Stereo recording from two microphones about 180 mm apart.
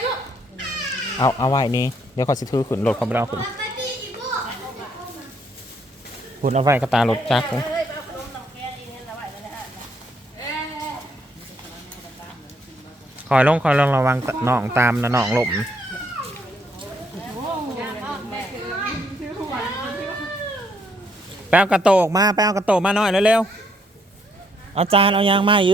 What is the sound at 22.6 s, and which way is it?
A man's voice, 5° right (ahead or behind).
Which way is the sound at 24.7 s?
30° right (ahead or behind).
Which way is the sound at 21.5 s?
5° right (ahead or behind).